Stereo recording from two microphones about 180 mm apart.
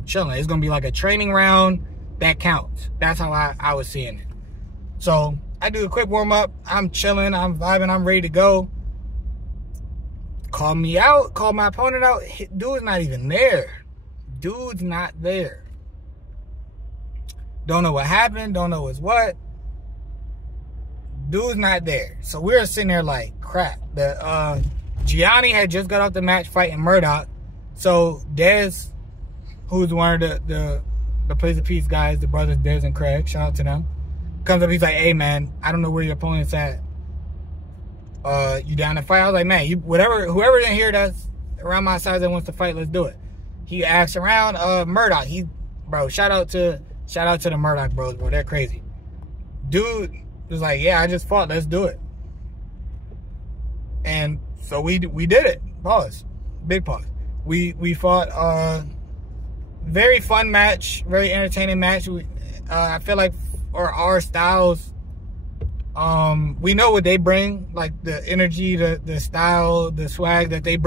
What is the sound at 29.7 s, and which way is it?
Speech, 15° right (ahead or behind).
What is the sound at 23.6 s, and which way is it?
Speech, 15° right (ahead or behind).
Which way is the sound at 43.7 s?
15° right (ahead or behind).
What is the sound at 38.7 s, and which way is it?
Speech, 15° right (ahead or behind).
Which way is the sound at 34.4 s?
15° right (ahead or behind).